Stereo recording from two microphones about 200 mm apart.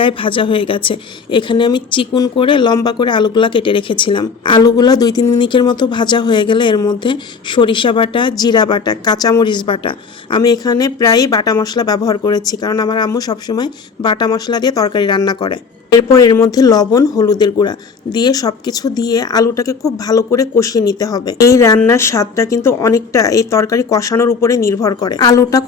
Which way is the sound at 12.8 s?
20° left (ahead or behind).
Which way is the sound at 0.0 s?
25° left (ahead or behind).